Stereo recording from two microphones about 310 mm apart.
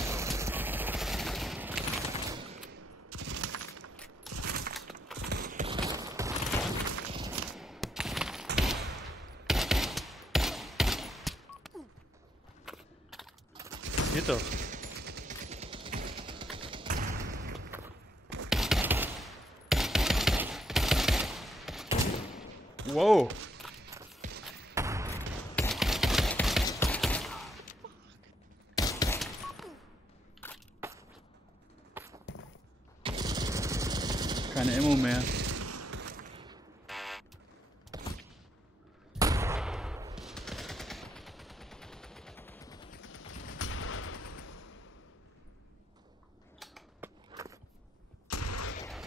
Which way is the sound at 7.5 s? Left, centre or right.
Centre.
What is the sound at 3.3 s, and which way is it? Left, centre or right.
Fusillade, right.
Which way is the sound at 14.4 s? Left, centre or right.
Right.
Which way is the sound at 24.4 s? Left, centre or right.
Centre.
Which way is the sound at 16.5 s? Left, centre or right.
Centre.